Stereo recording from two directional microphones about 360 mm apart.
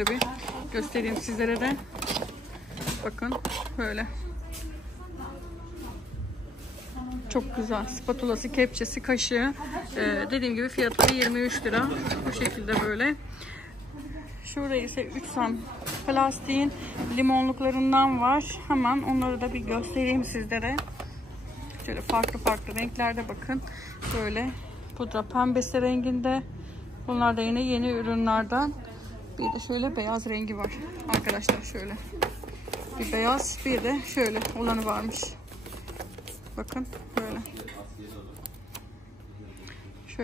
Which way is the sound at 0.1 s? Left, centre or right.
Centre.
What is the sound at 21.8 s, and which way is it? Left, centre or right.
Speech, centre.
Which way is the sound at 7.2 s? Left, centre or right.
Centre.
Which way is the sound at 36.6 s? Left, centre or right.
Centre.